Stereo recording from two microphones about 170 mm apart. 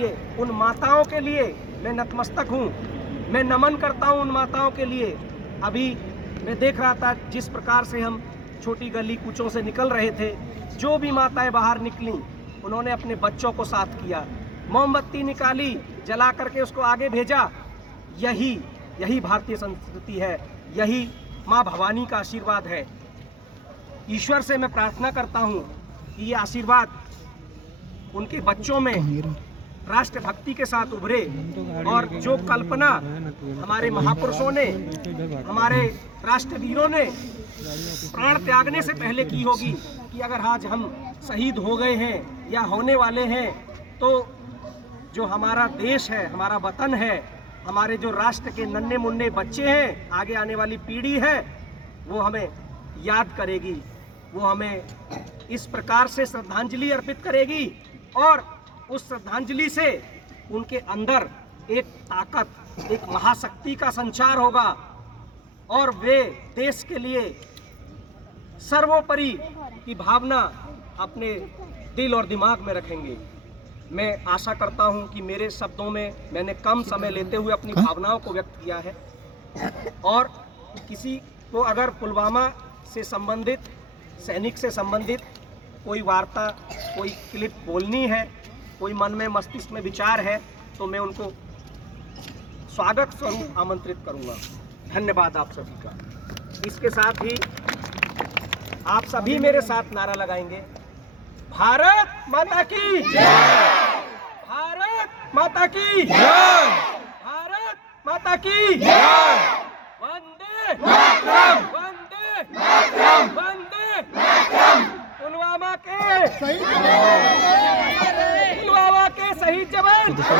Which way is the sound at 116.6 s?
50° left (ahead or behind).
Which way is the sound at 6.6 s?
25° left (ahead or behind).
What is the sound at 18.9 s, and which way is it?
A man's voice, 20° left (ahead or behind).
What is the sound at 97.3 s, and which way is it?
Speech, 90° left.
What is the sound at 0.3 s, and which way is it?
A man's voice, 15° left (ahead or behind).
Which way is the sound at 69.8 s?
30° left (ahead or behind).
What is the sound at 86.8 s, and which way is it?
Speech, 10° left (ahead or behind).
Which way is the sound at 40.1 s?
25° left (ahead or behind).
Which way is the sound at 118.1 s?
90° left.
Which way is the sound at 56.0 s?
25° left (ahead or behind).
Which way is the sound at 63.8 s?
30° left (ahead or behind).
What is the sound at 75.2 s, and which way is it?
A man's voice, 15° left (ahead or behind).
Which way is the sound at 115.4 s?
35° left (ahead or behind).